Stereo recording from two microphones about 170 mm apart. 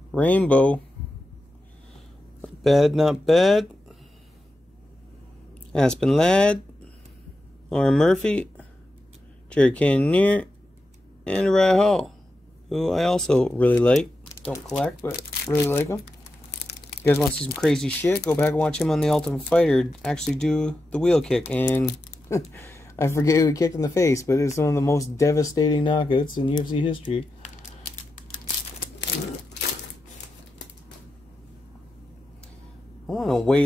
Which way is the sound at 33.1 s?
Centre (ahead or behind).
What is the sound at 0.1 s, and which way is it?
Speech, 10° left (ahead or behind).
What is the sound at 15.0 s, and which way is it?
Speech, 15° left (ahead or behind).